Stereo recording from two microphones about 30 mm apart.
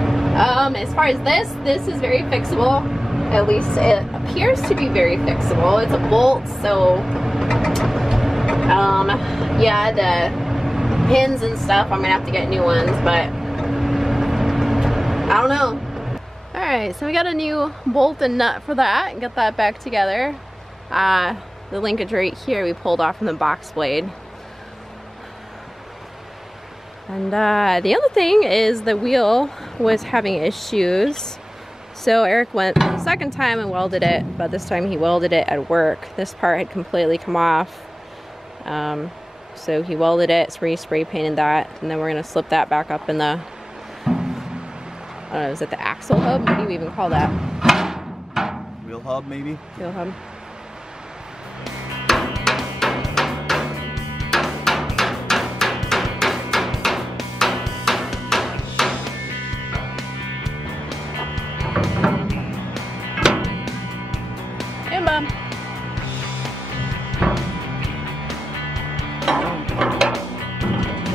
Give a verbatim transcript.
Um, as far as this, this is very fixable. At least it appears to be very fixable. It's a bolt, so um, yeah, the pins and stuff, I'm gonna have to get new ones, but I don't know. Alright, so we got a new bolt and nut for that and get that back together. Uh, the linkage right here we pulled off from the box blade. And uh, the other thing is the wheel was having issues. So Eric went the second time and welded it, but this time he welded it at work. This part had completely come off. Um, so he welded it, spray spray painted that, and then we're gonna slip that back up in the, I don't know, is it the axle hub? What do you even call that? Wheel hub, maybe? Wheel hub.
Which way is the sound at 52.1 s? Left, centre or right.
Centre.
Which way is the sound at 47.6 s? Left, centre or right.
Centre.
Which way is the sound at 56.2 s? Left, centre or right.
Centre.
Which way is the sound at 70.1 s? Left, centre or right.
Centre.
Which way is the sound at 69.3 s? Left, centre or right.
Centre.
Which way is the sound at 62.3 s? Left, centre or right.
Centre.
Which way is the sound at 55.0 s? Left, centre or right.
Centre.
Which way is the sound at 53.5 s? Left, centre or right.
Centre.